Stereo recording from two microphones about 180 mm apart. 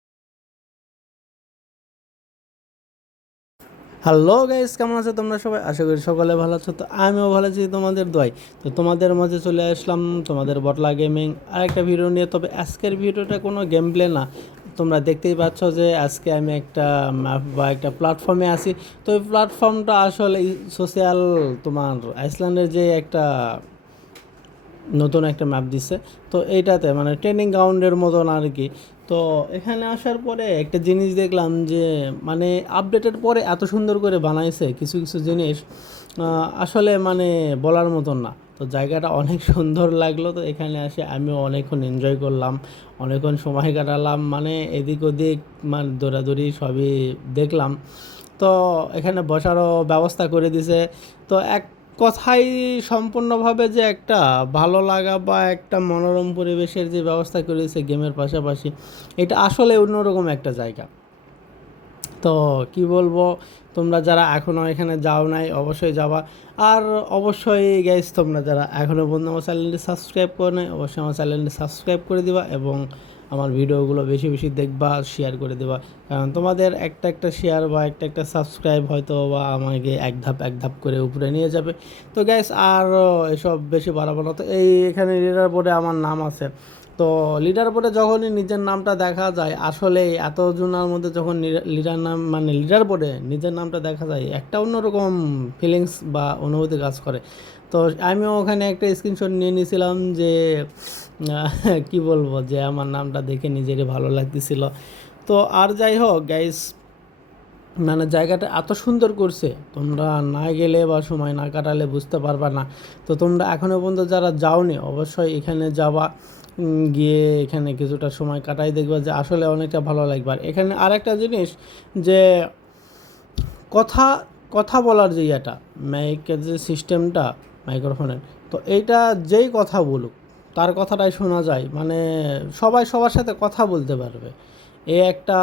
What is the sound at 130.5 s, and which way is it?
Speech, 35° left (ahead or behind).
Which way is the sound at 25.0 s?
30° left (ahead or behind).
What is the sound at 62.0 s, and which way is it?
Speech, 30° left (ahead or behind).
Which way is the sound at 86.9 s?
25° left (ahead or behind).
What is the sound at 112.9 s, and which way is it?
Speech, 25° left (ahead or behind).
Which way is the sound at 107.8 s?
30° left (ahead or behind).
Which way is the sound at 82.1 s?
40° left (ahead or behind).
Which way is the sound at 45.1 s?
30° left (ahead or behind).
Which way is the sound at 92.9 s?
20° left (ahead or behind).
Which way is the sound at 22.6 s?
30° left (ahead or behind).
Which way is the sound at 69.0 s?
25° left (ahead or behind).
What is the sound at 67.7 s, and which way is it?
Speech, 35° left (ahead or behind).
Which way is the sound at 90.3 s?
20° left (ahead or behind).